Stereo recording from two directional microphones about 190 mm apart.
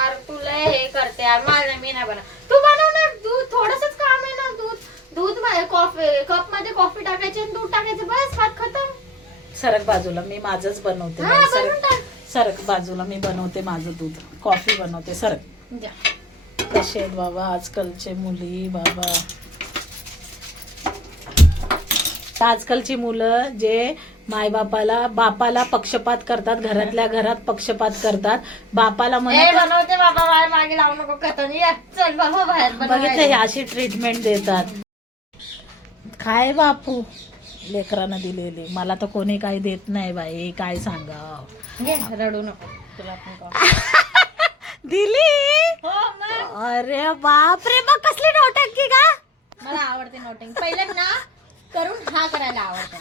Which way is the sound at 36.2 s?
15° left (ahead or behind).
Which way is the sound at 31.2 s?
15° right (ahead or behind).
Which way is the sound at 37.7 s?
15° left (ahead or behind).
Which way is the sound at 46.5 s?
5° left (ahead or behind).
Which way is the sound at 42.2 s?
50° right (ahead or behind).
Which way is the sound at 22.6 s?
5° right (ahead or behind).